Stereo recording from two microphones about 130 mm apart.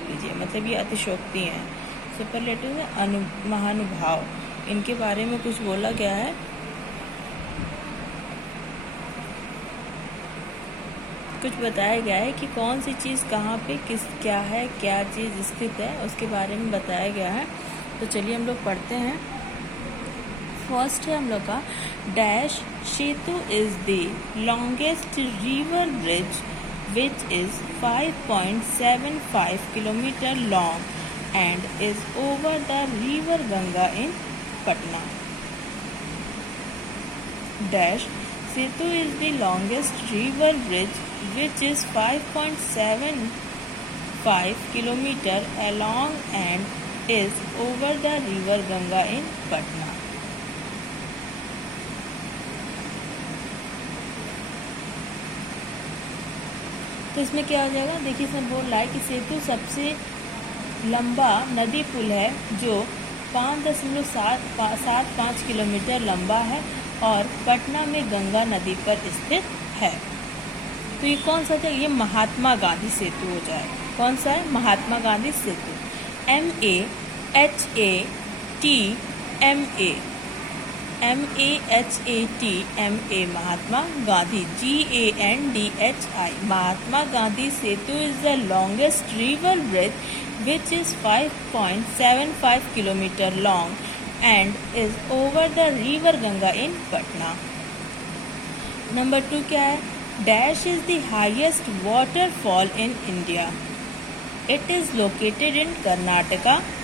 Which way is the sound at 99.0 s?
55° left (ahead or behind).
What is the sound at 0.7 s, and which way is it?
Speech, 65° left (ahead or behind).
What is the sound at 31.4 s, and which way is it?
Speech, 50° left (ahead or behind).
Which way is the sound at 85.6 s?
55° left (ahead or behind).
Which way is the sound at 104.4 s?
65° left (ahead or behind).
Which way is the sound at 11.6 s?
50° left (ahead or behind).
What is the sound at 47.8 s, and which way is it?
Speech, 60° left (ahead or behind).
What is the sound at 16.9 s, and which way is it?
Speech, 50° left (ahead or behind).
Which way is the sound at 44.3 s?
60° left (ahead or behind).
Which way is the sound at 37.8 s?
50° left (ahead or behind).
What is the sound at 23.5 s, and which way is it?
Speech, 55° left (ahead or behind).